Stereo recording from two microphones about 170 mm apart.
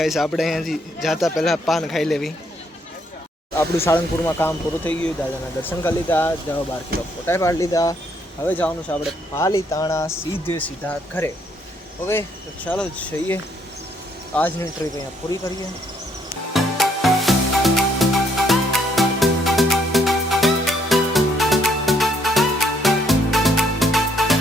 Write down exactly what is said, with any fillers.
આપણે અહીંયાથી જાતા પહેલાં પાન ખાઈ લેવી. આપણું સાળંગપુરમાં કામ પૂરું થઈ ગયું. દાદાના દર્શન કરી લીધા, દસ બાર કિલો ફોટા પાડી લીધા. હવે જવાનું છે આપણે પાલીતાણા સીધે સીધા ઘરે. ઓકે, તો ચાલો જઈએ, આજની ટ્રીપ અહીંયા પૂરી કરીએ.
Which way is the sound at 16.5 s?
Centre (ahead or behind).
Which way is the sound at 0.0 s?
Centre (ahead or behind).